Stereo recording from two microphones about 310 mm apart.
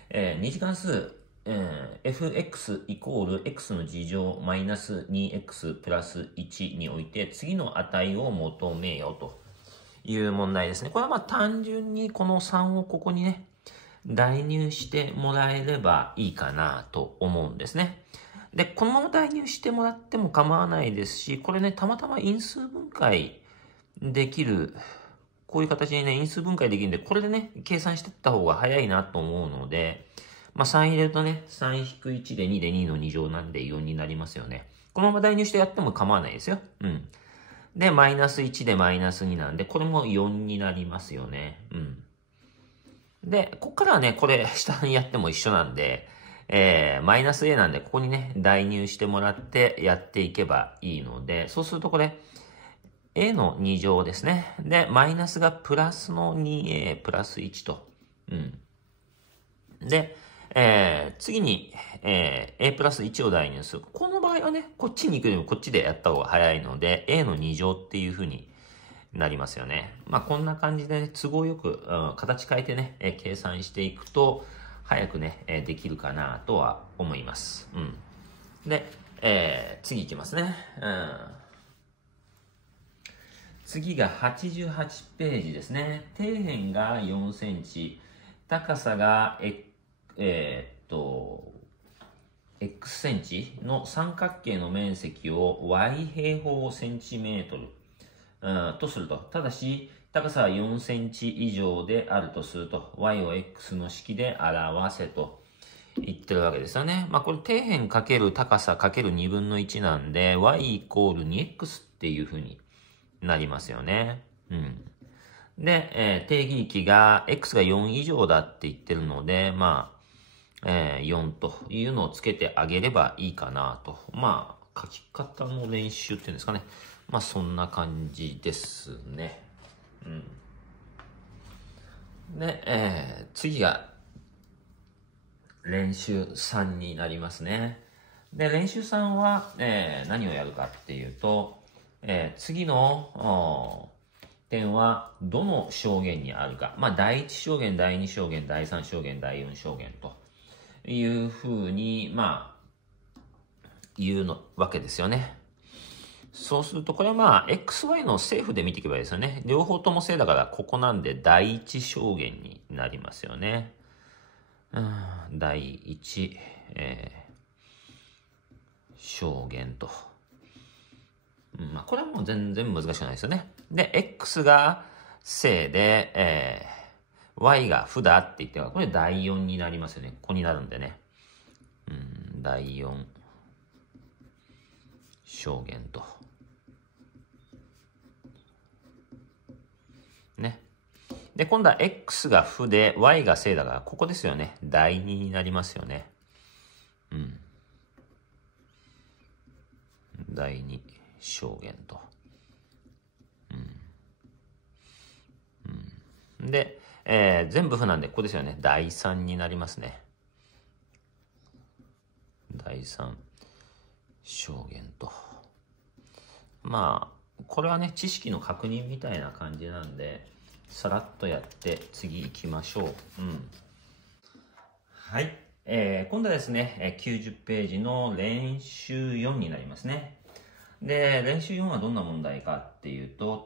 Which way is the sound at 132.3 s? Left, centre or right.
Centre.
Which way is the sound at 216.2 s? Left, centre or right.
Right.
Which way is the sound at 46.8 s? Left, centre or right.
Right.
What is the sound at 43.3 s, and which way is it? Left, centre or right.
Speech, right.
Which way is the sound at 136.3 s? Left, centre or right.
Right.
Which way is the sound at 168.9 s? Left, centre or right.
Right.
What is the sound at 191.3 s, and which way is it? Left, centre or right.
Speech, right.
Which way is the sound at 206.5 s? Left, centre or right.
Right.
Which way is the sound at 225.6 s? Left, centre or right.
Right.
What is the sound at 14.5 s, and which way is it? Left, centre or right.
Speech, right.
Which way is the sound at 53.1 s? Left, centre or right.
Right.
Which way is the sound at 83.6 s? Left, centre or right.
Right.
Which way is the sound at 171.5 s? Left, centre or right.
Right.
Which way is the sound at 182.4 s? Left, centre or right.
Right.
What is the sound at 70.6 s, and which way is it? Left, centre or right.
Speech, right.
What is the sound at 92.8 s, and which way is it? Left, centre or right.
Speech, right.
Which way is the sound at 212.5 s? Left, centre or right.
Right.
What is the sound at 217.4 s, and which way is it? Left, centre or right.
Speech, right.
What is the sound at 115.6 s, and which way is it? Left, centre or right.
Speech, right.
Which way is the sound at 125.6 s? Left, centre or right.
Right.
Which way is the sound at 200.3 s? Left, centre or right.
Right.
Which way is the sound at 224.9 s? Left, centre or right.
Centre.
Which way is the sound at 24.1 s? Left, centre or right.
Right.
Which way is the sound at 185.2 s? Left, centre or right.
Right.